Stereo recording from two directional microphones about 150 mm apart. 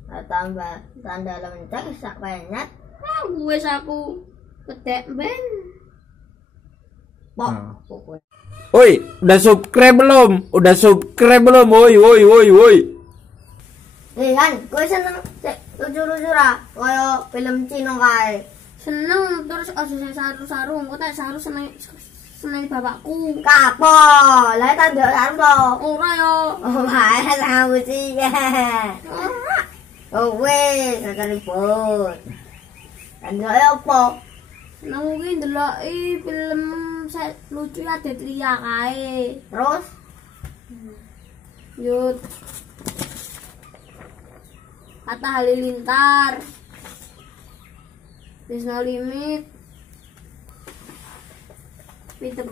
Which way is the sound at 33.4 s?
5° right (ahead or behind).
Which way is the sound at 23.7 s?
10° left (ahead or behind).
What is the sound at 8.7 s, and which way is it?
Speech, 5° right (ahead or behind).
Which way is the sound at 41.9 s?
20° right (ahead or behind).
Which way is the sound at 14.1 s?
5° left (ahead or behind).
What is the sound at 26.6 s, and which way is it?
Speech, 5° left (ahead or behind).